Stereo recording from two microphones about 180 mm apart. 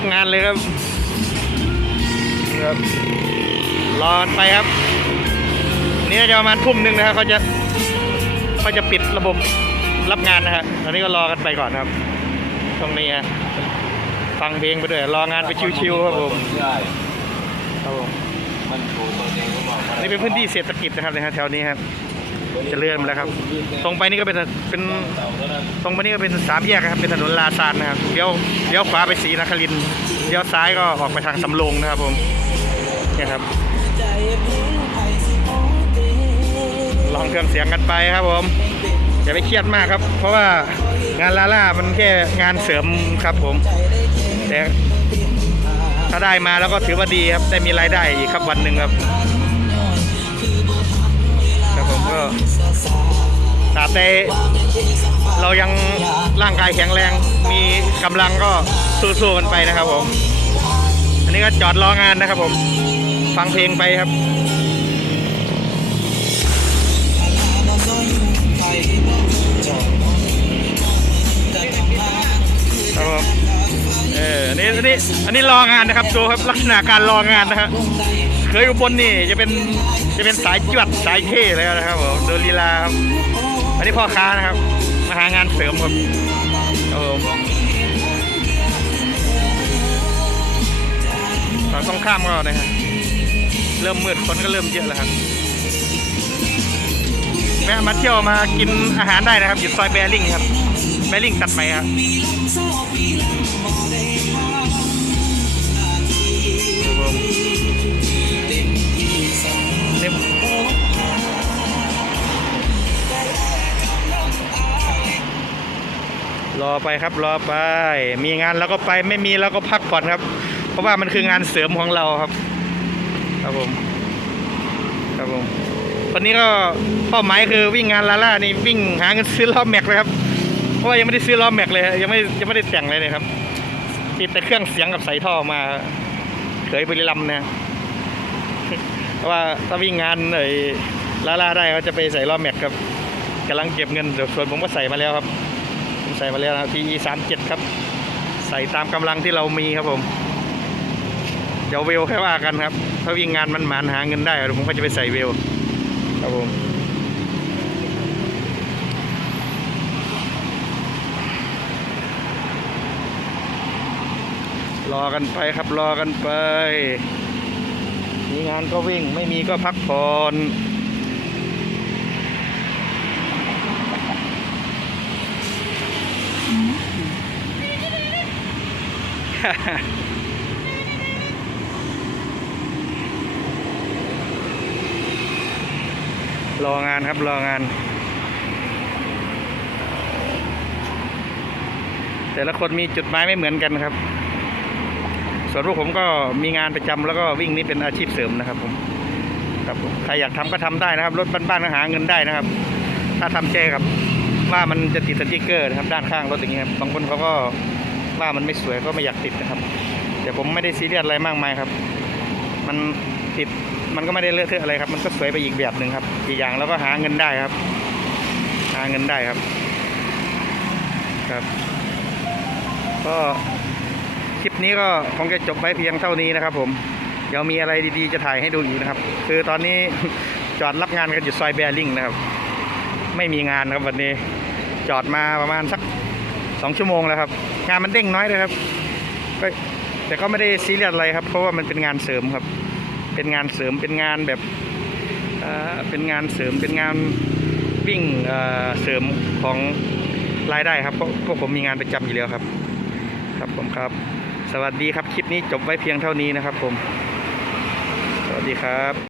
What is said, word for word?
งานเลยครับครับรอไปครับนี่จะประมาณทุ่มหนึ่งนะครับเขาจะเขาจะปิดระบบรับงานนะฮะตอนนี้ก็รอกันไปก่อนครับตรงนี้ฮะฟังเพลงไปด้วยรองานไปชิวๆครับผมครับผมนี่เป็นพื้นที่เศรษฐกิจนะครับแถวนี้ครับจะเลื่อนมาแล้วครับตรงไปนี่ก็เป็นเป็นตรงไปนี่ก็เป็นสามแยกครับเป็นถนนลาซานนะครับเลี้ยวเลี้ยวขวาไปศรีนครินทร์เลี้ยวซ้ายก็ออกไปทางสำโรงนะครับผมเนี่ยครับลองเครื่องเสียงกันไปครับผมอย่าไปเครียดมากครับเพราะว่างานลาล่ามันแค่งานเสริมครับผมแต่ถ้าได้มาแล้วก็ถือว่าดีครับได้มีรายได้อีกครับวันหนึ่งครับแต่ผมก็ตราบใดเรายังร่างกายแข็งแรงมีกำลังก็สู้ๆกันไปนะครับผมอันนี้ก็จอดรองานนะครับผมฟังเพลงไปครับครับผมเอออันนี้อันนี้อันนี้รองานนะครับดูครับลักษณะการรองานนะครับเคยอุบลนี่จะเป็นจะเป็นสายจวดสายเท่เลยนะครับผมดูลีลาครับอันนี้พ่อค้านะครับมาหางานเสริมครับครับผมตอนต้องข้ามก็นะฮะเริ่มมืดคนก็เริ่มเยอะแล้วครับแม่มาเที่ยวมากินอาหารได้นะครับอยู่ซอยแบริ่งครับแบริ่งตัดใหม่ครับรอไปครับรอไปมีงานแล้วก็ไปไม่มีแล้วก็พักผ่อนครับเพราะว่ามันคืองานเสริมของเราครับครับผมครับผมวันนี้ก็เป้าหมายคือวิ่งงานลาล่านี่วิ่งหาเงินซื้อล้อแม็กเลยครับเพราะว่ายังไม่ได้ซื้อล้อแม็กเลยยังไม่ยังไม่ได้แต่งเลยเลยครับติดแต่เครื่องเสียงกับใส่ท่อมาเคยบุรีรัมย์นะเพราะว่าถ้าวิ่งงานไอ้ลาล่าได้เขาจะไปใส่ล้อแม็กครับกำลังเก็บเงินส่วนผมก็ใส่มาแล้วครับผมใส่มาแล้วนะที อี สามสิบเจ็ดครับใส่ตามกำลังที่เรามีครับผมเดี๋ยวเวลแค่ว่ากันครับถ้าวิ่งงานมันหมานหาเงินได้ผมก็จะไปใส่เวลครับผมรอกันไปครับรอกันไปมีงานก็วิ่งไม่มีก็พักผ่อนรองานครับรองานแต่ละคนมีจุดหมายไม่เหมือนกันครับส่วนพวกผมก็มีงานประจำแล้วก็วิ่งนี่เป็นอาชีพเสริมนะครับผมครับผมใครอยากทำก็ทำได้นะครับรถบ้านๆก็หาเงินได้นะครับถ้าทำแจ้ครับว่ามันจะติดสติ๊กเกอร์นะครับด้านข้างรถอย่างเงี้ยบางคนเขาก็ว่ามันไม่สวยก็ไม่อยากติดนะครับแต่ผมไม่ได้ซีเรียสอะไรมากมายครับมันติดมันก็ไม่ได้เลอะเทอะอะไรครับมันก็สวยไปอีกแบบหนึ่งครับอีกอย่างแล้วก็หาเงินได้ครับหาเงินได้ครับครับก็คลิปนี้ก็คงจะจบไว้เพียงเท่านี้นะครับผมเดี๋ยวมีอะไรดีๆจะถ่ายให้ดูอีกนะครับคือตอนนี้จอดรับงานกันอยู่ซอยแบริ่งนะครับไม่มีงานครับวันนี้จอดมาประมาณสักสองชั่วโมงแล้วครับงานมันเด้งน้อยเลยครับแต่ก็ไม่ได้ซีเรียสอะไรครับเพราะว่ามันเป็นงานเสริมครับเป็นงานเสริมเป็นงานแบบเอ่อเป็นงานเสริมเป็นงานวิ่งเอ่อเสริมของรายได้ครับเพราะพวกผมมีงานประจำอยู่แล้วครับครับผมครับสวัสดีครับคลิปนี้จบไว้เพียงเท่านี้นะครับผมสวัสดีครับ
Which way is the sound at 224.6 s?
10° left (ahead or behind).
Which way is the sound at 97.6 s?
Centre (ahead or behind).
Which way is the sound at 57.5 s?
5° left (ahead or behind).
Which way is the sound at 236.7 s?
20° left (ahead or behind).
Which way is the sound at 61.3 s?
Centre (ahead or behind).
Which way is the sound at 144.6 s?
5° left (ahead or behind).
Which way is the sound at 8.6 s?
Centre (ahead or behind).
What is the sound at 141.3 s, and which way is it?
Speech, 5° right (ahead or behind).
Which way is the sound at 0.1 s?
5° right (ahead or behind).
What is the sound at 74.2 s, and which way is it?
Speech, 5° left (ahead or behind).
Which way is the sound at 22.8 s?
15° left (ahead or behind).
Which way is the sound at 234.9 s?
10° left (ahead or behind).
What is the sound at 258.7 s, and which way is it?
Speech, centre (ahead or behind).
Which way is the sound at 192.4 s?
10° left (ahead or behind).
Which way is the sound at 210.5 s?
10° left (ahead or behind).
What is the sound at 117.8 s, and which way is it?
Speech, 5° left (ahead or behind).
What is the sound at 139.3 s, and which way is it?
Speech, 5° left (ahead or behind).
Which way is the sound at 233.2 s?
Centre (ahead or behind).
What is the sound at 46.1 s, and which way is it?
Speech, 5° left (ahead or behind).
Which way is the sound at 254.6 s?
Centre (ahead or behind).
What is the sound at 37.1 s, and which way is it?
Speech, centre (ahead or behind).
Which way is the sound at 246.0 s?
Centre (ahead or behind).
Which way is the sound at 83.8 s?
10° left (ahead or behind).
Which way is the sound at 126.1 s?
5° left (ahead or behind).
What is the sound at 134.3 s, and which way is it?
Speech, 5° right (ahead or behind).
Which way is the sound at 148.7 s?
5° left (ahead or behind).